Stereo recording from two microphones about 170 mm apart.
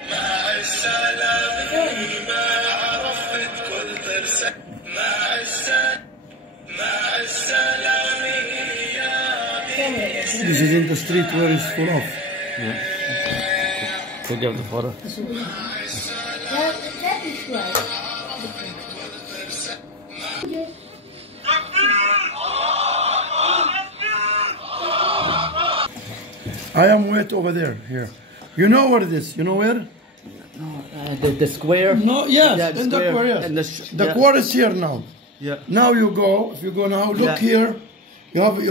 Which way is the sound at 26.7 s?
90° right.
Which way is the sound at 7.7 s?
10° right (ahead or behind).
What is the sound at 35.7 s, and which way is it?
A man's voice, 90° right.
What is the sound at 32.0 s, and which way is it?
A man's voice, 50° right (ahead or behind).